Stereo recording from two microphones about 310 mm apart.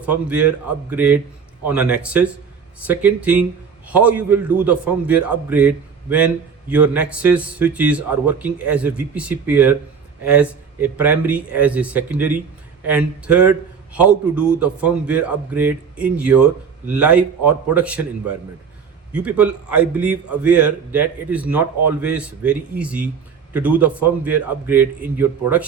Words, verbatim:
firmware upgrade on a Nexus. Second thing, how you will do the firmware upgrade when your Nexus switches are working as a V P C pair, as a primary, as a secondary. And third, how to do the firmware upgrade in your live or production environment. You people, I believe, aware that it is not always very easy to do the firmware upgrade in your production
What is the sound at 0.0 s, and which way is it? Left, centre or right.
A man's voice, centre.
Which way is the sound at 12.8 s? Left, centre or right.
Centre.